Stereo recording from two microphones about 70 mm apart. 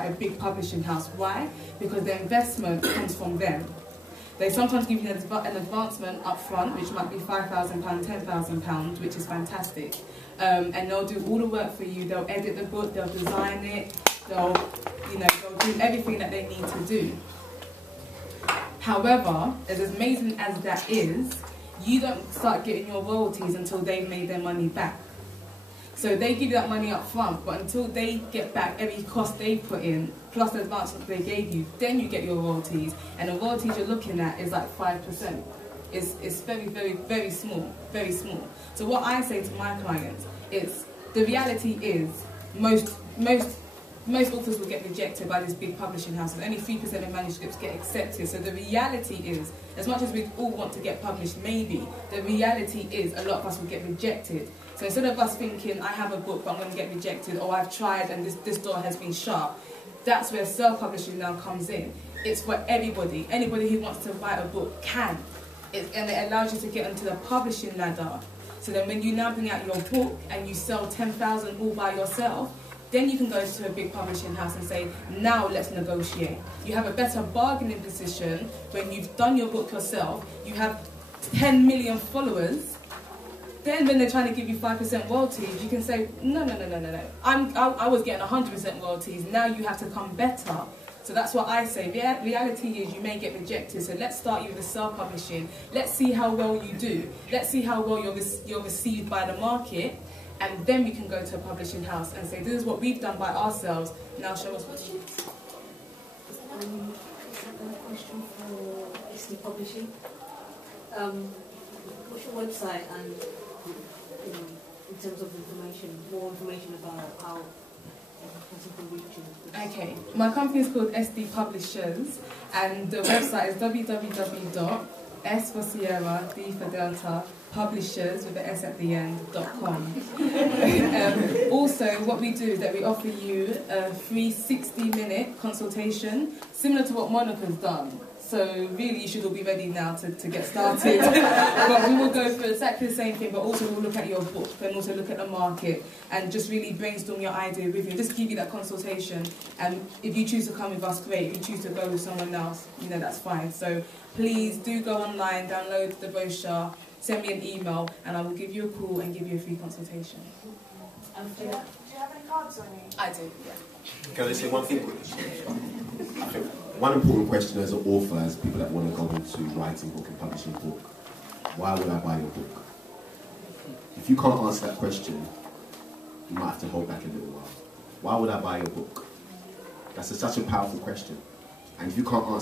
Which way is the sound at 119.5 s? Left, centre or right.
Centre.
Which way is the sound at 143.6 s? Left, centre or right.
Centre.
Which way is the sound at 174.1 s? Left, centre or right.
Centre.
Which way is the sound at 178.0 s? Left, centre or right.
Centre.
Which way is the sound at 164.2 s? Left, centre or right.
Centre.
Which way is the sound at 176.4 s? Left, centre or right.
Centre.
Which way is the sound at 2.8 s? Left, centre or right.
Right.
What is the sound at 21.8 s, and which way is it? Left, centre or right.
Speech, centre.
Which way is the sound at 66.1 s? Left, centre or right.
Centre.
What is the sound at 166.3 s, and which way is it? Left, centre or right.
A man's voice, centre.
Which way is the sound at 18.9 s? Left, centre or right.
Centre.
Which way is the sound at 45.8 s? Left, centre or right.
Centre.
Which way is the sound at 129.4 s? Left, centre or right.
Right.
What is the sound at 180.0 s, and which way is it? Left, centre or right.
Speech, centre.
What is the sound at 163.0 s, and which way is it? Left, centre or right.
Speech, centre.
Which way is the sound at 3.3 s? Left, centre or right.
Centre.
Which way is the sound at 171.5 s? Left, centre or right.
Centre.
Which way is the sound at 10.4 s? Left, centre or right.
Centre.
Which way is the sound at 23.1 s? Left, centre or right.
Centre.